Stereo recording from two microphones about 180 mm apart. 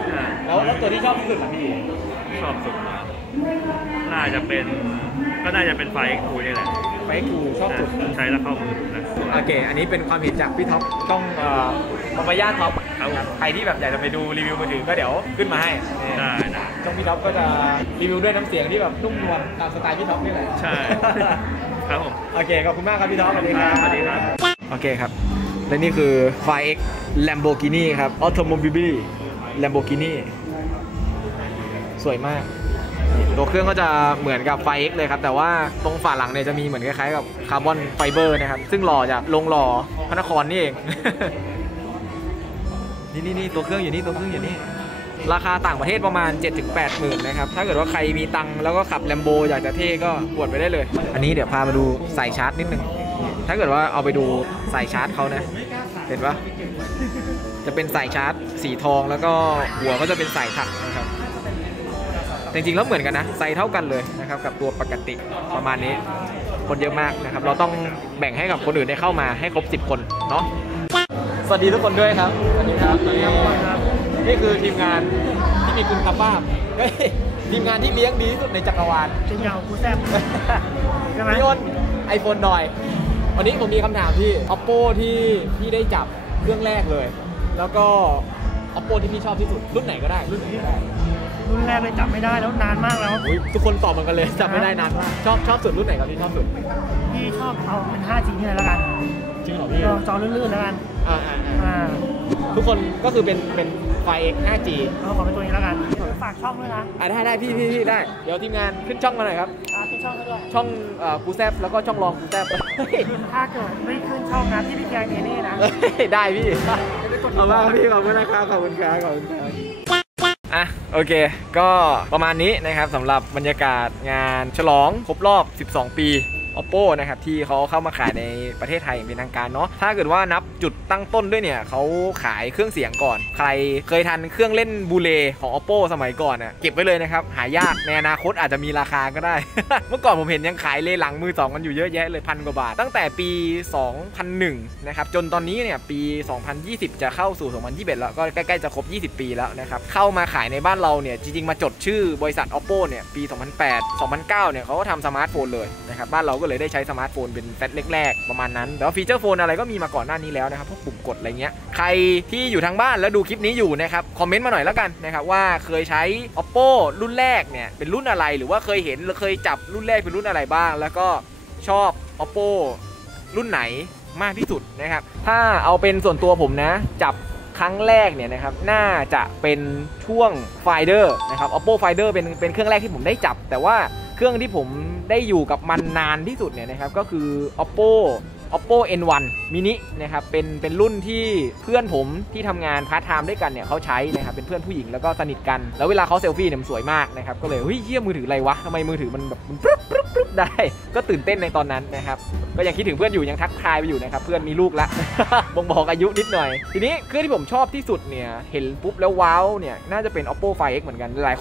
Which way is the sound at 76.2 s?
35° right (ahead or behind).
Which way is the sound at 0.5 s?
40° left (ahead or behind).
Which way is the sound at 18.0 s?
25° left (ahead or behind).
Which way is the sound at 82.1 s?
20° right (ahead or behind).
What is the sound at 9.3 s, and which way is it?
Speech, 90° left.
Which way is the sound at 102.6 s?
40° right (ahead or behind).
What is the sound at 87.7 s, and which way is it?
Speech, 40° right (ahead or behind).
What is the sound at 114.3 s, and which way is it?
Speech, 10° right (ahead or behind).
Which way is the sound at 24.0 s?
Centre (ahead or behind).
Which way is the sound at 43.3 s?
Centre (ahead or behind).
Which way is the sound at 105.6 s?
5° right (ahead or behind).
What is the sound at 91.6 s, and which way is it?
Speech, centre (ahead or behind).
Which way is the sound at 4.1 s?
Centre (ahead or behind).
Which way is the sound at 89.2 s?
35° right (ahead or behind).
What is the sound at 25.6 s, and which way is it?
Speech, centre (ahead or behind).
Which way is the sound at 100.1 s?
10° right (ahead or behind).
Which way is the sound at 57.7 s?
Centre (ahead or behind).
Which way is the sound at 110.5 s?
10° right (ahead or behind).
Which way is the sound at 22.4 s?
40° left (ahead or behind).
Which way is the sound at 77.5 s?
25° right (ahead or behind).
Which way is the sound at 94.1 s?
45° right (ahead or behind).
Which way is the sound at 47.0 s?
Centre (ahead or behind).